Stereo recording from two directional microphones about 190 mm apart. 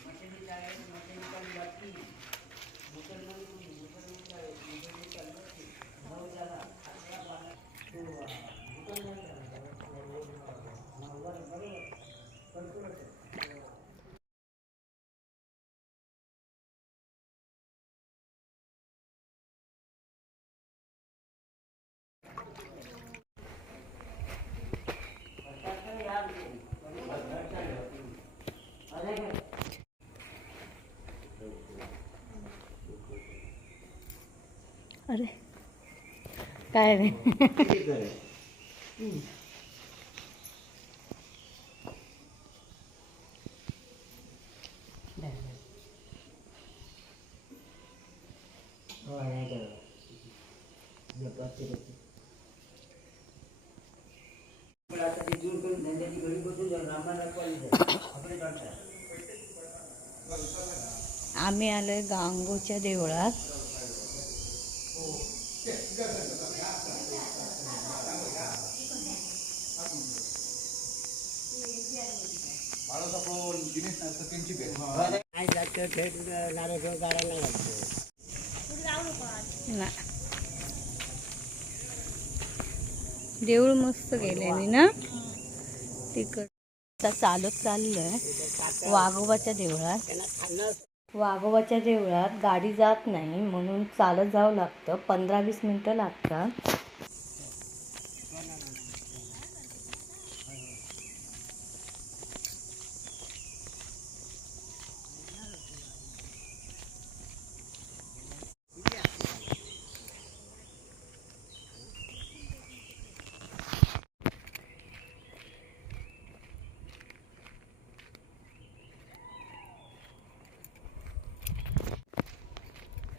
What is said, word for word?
Machine चाहे machine बत्ती मुसलमान मुसलमान चाहे मुसलमान बत्ती बहुत ज़्यादा अच्छा वाला तो मुसलमान अरे काय रे आम्ही आलोय गांगोच्या देवळात. देऊळ मस्त गेले ना तिकड. चालत चाललोय वाघोबाच्या देवळात. वाघोबाच्या देवळात गाडी जात नाही म्हणून चालत जावं लागतं. पंधरा वीस मिनिटं लागतात.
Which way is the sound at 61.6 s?
5° left (ahead or behind).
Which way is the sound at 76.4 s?
40° left (ahead or behind).